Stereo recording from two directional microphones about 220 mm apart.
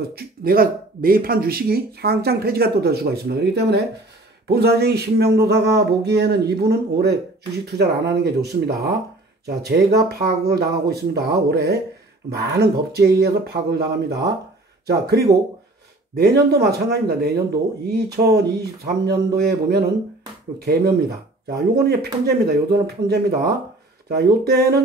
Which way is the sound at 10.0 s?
45° right (ahead or behind).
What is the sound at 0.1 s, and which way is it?
Speech, 45° right (ahead or behind).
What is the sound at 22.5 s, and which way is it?
Speech, 45° right (ahead or behind).